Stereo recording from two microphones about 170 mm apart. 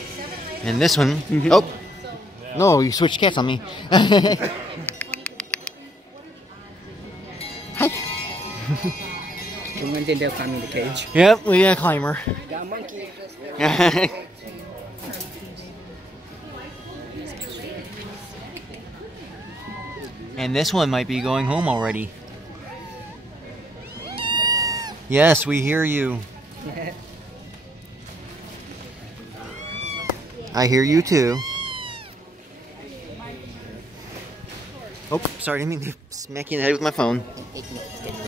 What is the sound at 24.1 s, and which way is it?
Cat, 30° right (ahead or behind).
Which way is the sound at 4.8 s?
10° left (ahead or behind).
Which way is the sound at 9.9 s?
80° right.